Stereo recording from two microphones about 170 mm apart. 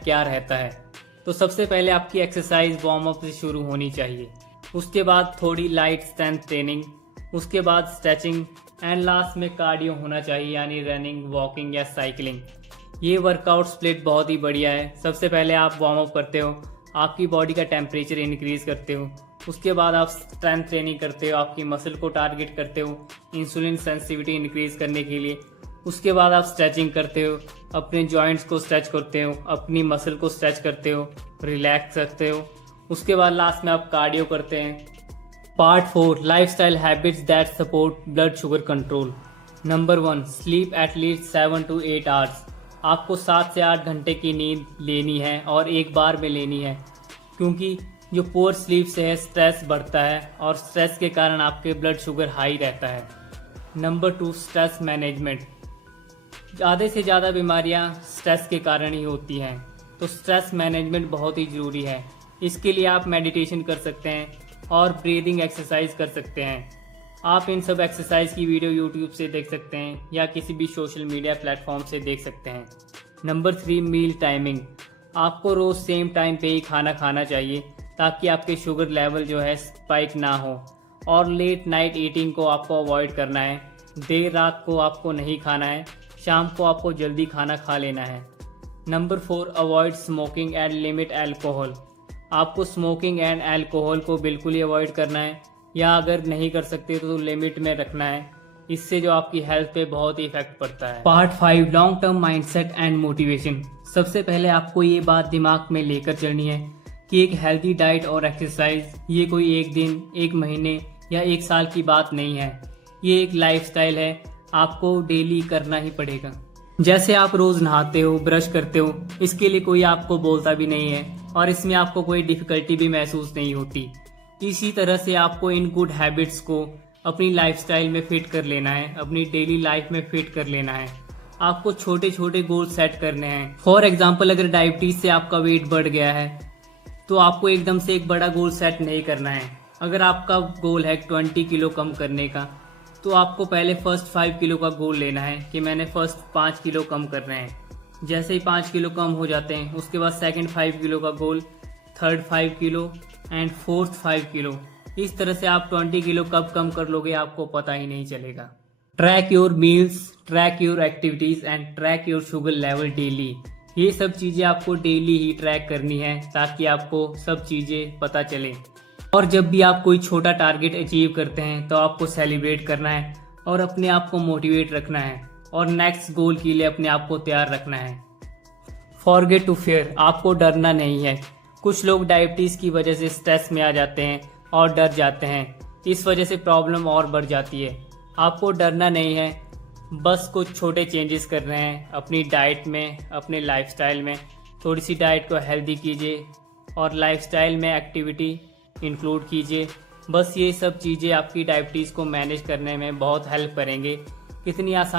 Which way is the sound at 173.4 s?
35° right (ahead or behind).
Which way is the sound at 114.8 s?
45° right (ahead or behind).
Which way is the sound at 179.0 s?
40° right (ahead or behind).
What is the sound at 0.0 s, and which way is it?
Speech, 35° right (ahead or behind).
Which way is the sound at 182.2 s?
40° right (ahead or behind).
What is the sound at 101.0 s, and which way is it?
A man's voice, 50° right (ahead or behind).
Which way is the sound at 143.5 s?
30° right (ahead or behind).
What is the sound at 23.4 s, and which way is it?
A man's voice, 45° right (ahead or behind).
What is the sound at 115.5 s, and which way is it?
Speech, 40° right (ahead or behind).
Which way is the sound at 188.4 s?
40° right (ahead or behind).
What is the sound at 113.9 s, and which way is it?
Speech, 40° right (ahead or behind).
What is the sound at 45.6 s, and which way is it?
Speech, 45° right (ahead or behind).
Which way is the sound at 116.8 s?
30° right (ahead or behind).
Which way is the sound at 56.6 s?
40° right (ahead or behind).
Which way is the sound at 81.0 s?
45° right (ahead or behind).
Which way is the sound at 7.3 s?
50° right (ahead or behind).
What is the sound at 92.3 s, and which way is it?
A man's voice, 40° right (ahead or behind).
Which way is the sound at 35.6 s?
45° right (ahead or behind).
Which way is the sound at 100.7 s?
35° right (ahead or behind).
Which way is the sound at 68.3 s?
45° right (ahead or behind).